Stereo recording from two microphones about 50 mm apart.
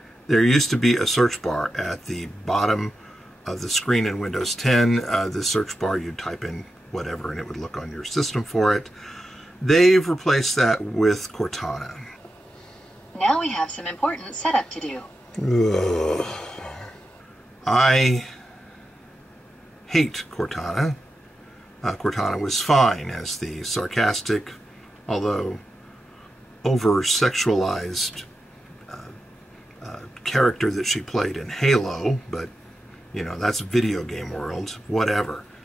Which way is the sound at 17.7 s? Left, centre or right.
Centre.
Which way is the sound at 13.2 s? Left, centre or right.
Centre.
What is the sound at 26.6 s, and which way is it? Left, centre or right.
Speech, centre.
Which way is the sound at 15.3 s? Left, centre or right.
Centre.